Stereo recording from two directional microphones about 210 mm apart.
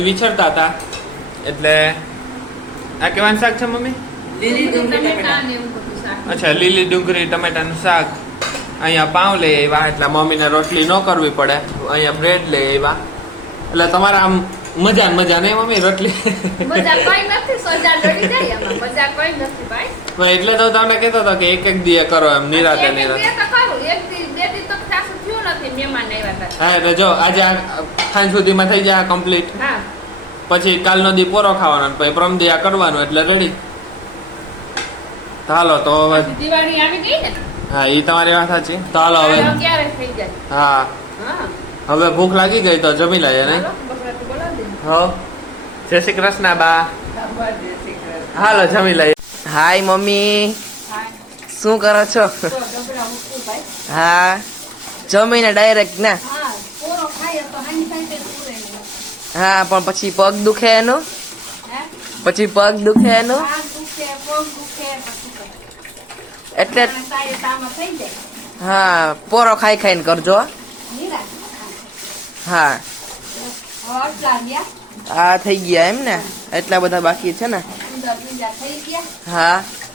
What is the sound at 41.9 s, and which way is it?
A man's voice, 15° left (ahead or behind).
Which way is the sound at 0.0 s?
25° left (ahead or behind).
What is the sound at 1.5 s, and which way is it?
A man's voice, 10° left (ahead or behind).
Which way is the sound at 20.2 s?
25° left (ahead or behind).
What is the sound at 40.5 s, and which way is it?
Speech, 15° left (ahead or behind).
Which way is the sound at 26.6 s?
25° left (ahead or behind).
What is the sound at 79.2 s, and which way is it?
Speech, centre (ahead or behind).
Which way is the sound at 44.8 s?
10° left (ahead or behind).